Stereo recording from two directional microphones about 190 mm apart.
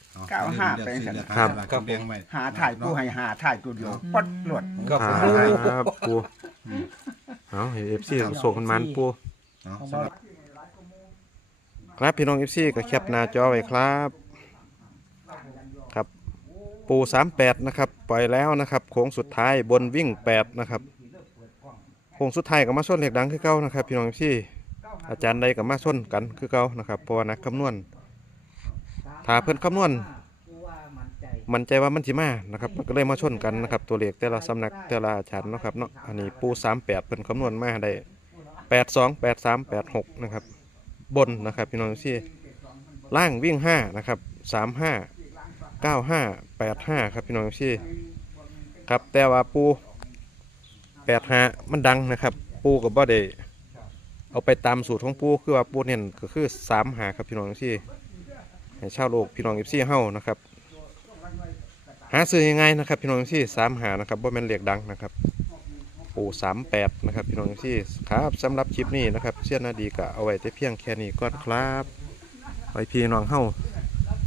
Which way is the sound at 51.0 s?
10° left (ahead or behind).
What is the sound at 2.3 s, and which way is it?
Speech, 5° left (ahead or behind).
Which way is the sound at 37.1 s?
5° left (ahead or behind).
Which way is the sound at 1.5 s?
55° right (ahead or behind).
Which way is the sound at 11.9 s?
10° left (ahead or behind).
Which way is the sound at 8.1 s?
10° left (ahead or behind).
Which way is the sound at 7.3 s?
10° left (ahead or behind).